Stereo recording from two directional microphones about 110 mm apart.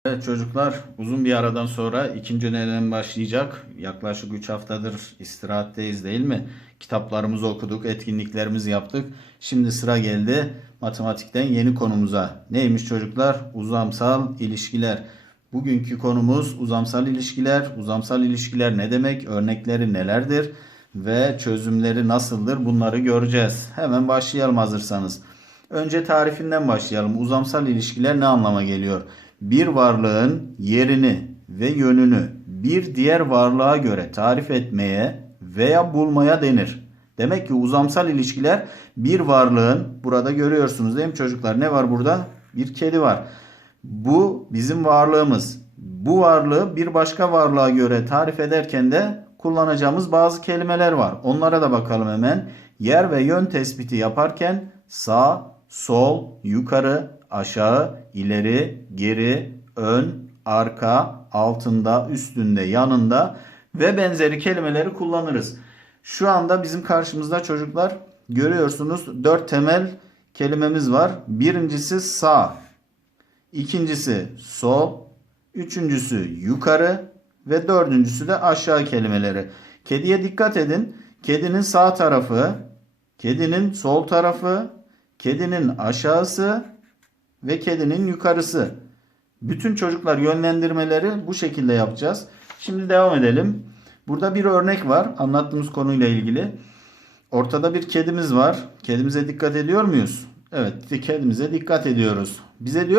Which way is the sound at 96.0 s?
20° right (ahead or behind).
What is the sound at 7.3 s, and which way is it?
A man's voice, 30° right (ahead or behind).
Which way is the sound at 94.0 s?
35° right (ahead or behind).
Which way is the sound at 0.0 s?
30° right (ahead or behind).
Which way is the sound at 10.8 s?
40° right (ahead or behind).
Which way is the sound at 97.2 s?
35° right (ahead or behind).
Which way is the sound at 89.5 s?
20° right (ahead or behind).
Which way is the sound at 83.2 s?
30° right (ahead or behind).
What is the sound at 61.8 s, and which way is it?
A man's voice, 30° right (ahead or behind).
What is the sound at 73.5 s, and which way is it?
A man's voice, 35° right (ahead or behind).